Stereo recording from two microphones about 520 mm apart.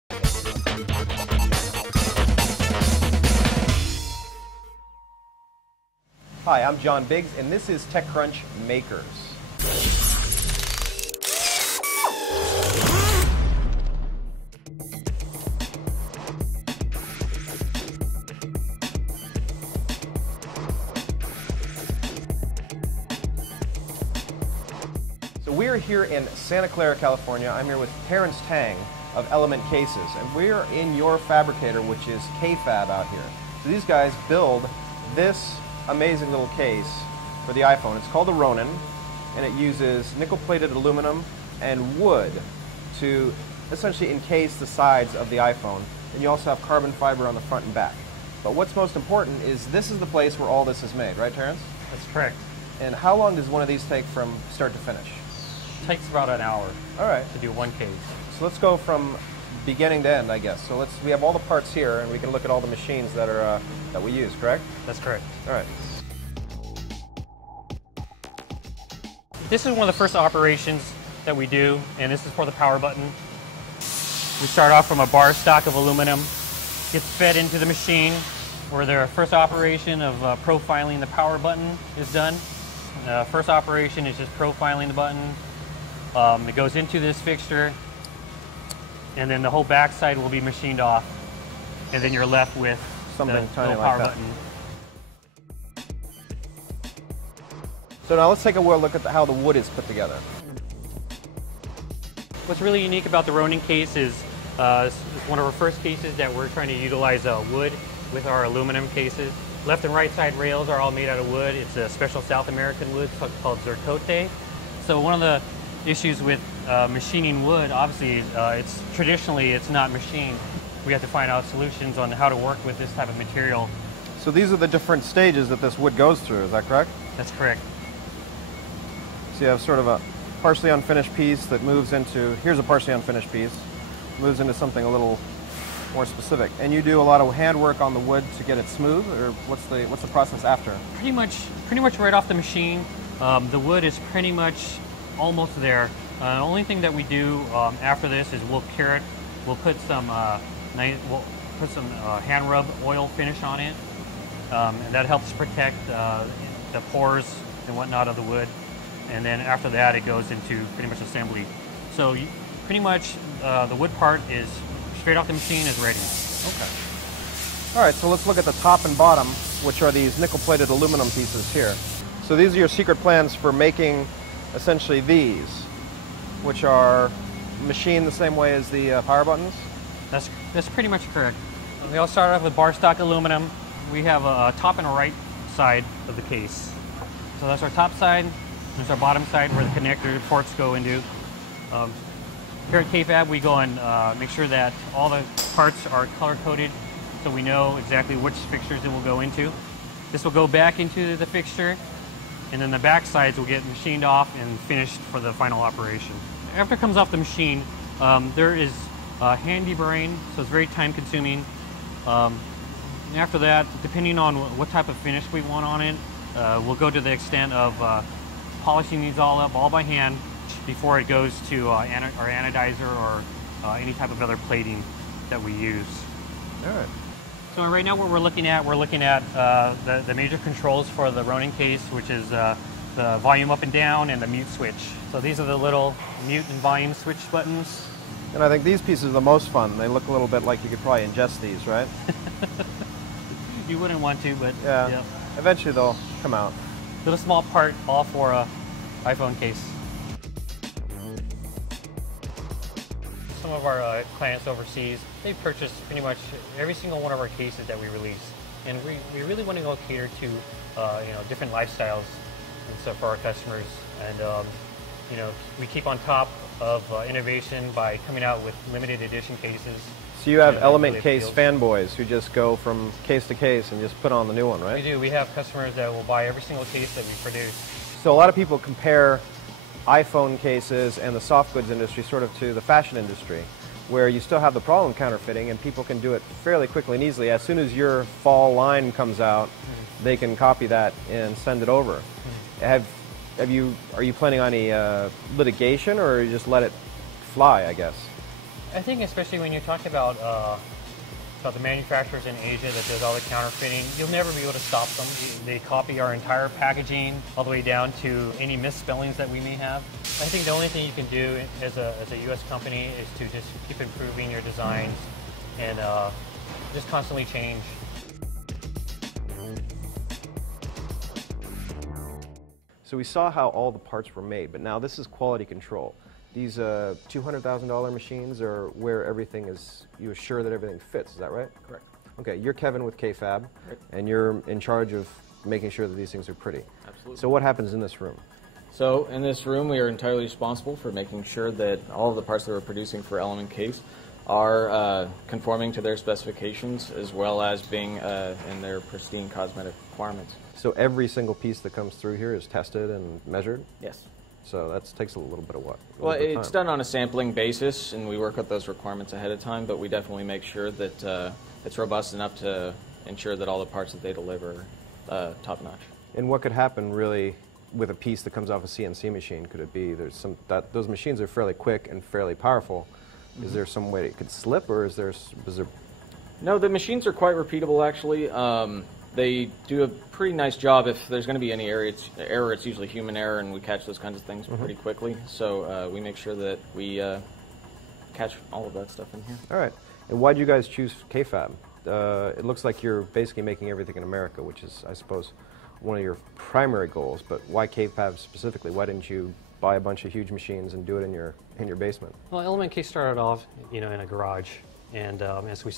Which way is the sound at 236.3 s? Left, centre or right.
Left.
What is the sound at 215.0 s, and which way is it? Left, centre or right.
Speech, left.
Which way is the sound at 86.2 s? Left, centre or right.
Left.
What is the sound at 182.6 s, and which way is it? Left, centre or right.
Speech, left.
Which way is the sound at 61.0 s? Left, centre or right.
Right.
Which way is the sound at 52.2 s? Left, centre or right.
Left.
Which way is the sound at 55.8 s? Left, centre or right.
Left.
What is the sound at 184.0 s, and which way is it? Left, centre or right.
Speech, left.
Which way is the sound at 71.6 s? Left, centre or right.
Left.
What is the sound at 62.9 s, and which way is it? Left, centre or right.
Speech, right.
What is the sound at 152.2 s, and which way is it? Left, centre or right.
Speech, left.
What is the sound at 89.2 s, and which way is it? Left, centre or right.
Speech, left.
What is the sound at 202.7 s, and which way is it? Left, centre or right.
Speech, left.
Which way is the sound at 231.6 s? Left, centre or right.
Left.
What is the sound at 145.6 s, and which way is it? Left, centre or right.
Speech, left.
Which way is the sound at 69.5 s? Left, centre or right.
Left.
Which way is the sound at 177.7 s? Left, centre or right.
Right.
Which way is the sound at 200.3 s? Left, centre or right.
Left.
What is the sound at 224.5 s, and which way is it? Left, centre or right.
Speech, left.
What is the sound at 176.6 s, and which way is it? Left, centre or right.
Speech, right.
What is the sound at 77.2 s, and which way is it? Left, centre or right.
Speech, left.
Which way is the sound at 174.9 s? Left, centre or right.
Right.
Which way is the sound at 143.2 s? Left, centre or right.
Left.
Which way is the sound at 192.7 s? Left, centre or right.
Left.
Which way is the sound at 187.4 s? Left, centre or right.
Left.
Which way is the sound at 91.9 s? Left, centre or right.
Left.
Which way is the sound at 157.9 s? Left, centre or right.
Left.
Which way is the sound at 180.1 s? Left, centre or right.
Left.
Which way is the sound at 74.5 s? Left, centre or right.
Left.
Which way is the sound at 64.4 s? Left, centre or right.
Right.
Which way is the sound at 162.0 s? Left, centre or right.
Left.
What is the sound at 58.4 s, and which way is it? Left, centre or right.
Speech, right.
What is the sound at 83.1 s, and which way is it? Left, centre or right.
Speech, left.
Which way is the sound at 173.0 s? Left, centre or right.
Right.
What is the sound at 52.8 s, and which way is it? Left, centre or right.
Speech, right.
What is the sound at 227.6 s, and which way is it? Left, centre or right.
Speech, left.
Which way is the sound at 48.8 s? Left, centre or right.
Right.